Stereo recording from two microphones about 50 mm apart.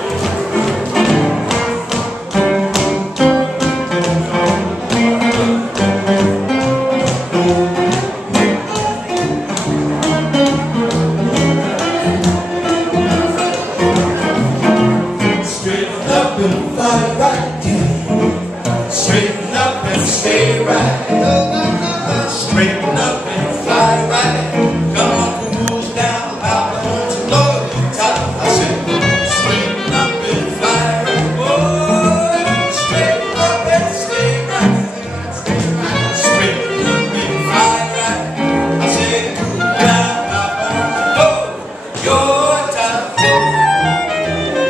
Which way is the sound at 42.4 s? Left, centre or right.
Centre.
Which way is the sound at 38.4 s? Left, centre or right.
Centre.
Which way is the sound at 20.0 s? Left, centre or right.
Right.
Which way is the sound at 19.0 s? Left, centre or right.
Centre.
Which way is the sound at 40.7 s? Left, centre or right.
Centre.